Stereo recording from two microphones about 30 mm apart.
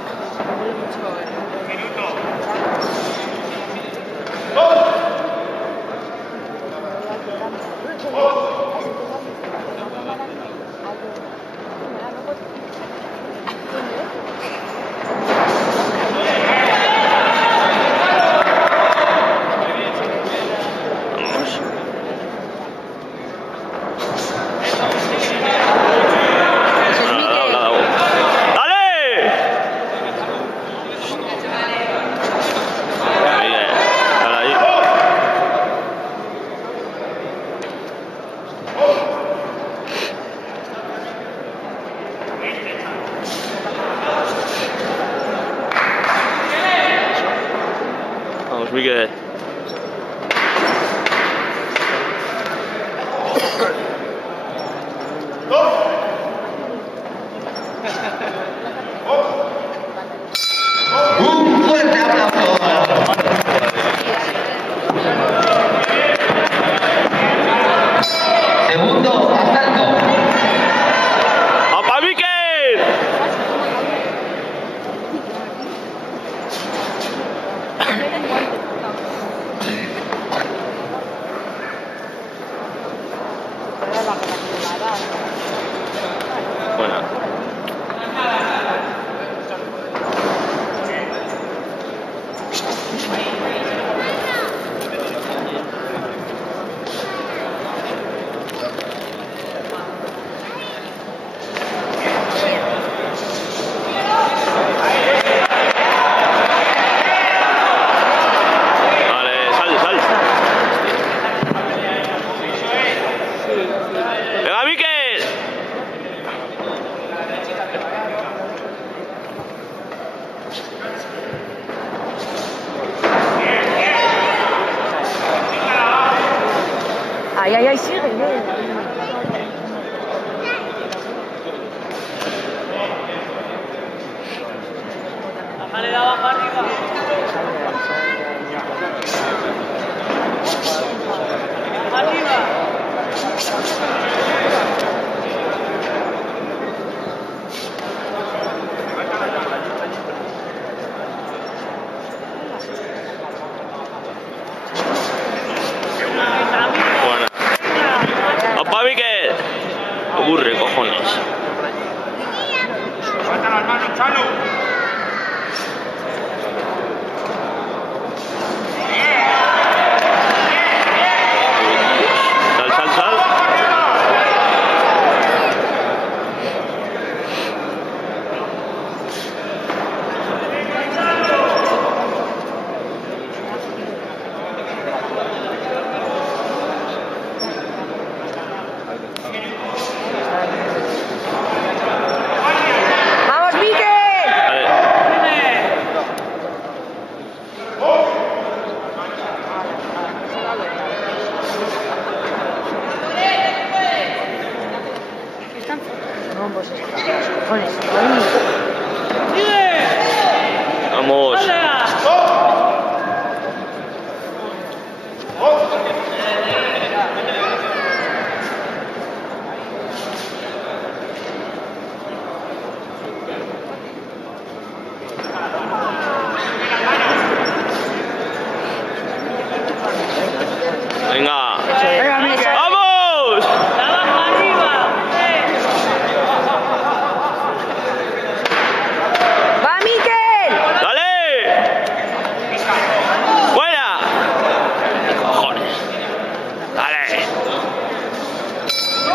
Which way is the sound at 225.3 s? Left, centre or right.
Centre.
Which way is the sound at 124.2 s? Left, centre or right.
Centre.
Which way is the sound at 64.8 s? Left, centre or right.
Centre.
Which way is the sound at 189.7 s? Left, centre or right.
Centre.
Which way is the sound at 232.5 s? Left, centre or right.
Centre.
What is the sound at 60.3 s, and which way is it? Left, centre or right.
Bell, centre.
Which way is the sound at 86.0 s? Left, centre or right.
Centre.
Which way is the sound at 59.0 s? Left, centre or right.
Centre.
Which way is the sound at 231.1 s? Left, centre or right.
Centre.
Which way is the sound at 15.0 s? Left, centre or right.
Centre.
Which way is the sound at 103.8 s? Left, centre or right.
Left.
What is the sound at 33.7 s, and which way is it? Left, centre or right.
Run, left.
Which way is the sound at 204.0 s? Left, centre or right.
Centre.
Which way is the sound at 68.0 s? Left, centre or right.
Centre.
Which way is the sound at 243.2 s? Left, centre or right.
Left.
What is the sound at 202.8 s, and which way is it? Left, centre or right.
Basketball bounce, left.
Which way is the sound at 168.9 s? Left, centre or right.
Left.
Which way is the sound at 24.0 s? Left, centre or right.
Centre.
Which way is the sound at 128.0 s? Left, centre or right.
Centre.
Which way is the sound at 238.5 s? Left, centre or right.
Centre.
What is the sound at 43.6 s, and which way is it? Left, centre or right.
Basketball bounce, centre.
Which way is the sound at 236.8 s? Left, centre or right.
Centre.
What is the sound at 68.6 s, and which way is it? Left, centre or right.
Run, centre.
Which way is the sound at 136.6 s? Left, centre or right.
Left.